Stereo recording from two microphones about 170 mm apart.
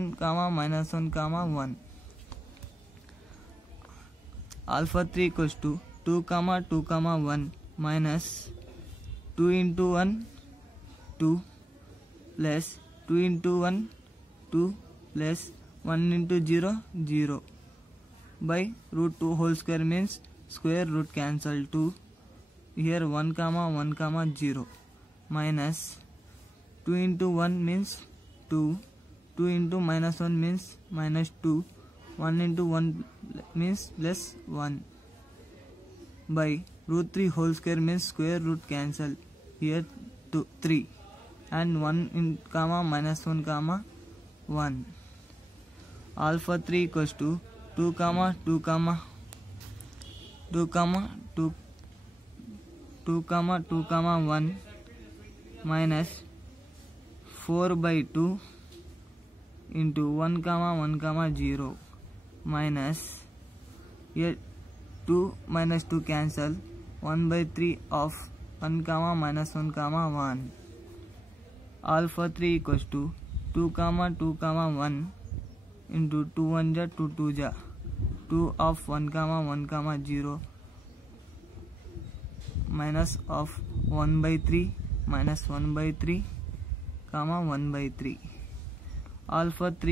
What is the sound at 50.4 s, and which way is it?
Speech, 5° left (ahead or behind).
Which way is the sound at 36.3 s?
15° left (ahead or behind).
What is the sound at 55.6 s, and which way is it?
A man's voice, 5° left (ahead or behind).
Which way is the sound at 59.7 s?
10° left (ahead or behind).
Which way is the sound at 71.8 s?
10° left (ahead or behind).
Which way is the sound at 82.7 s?
15° left (ahead or behind).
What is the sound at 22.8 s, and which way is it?
Speech, 10° left (ahead or behind).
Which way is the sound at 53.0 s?
5° left (ahead or behind).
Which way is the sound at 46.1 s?
Centre (ahead or behind).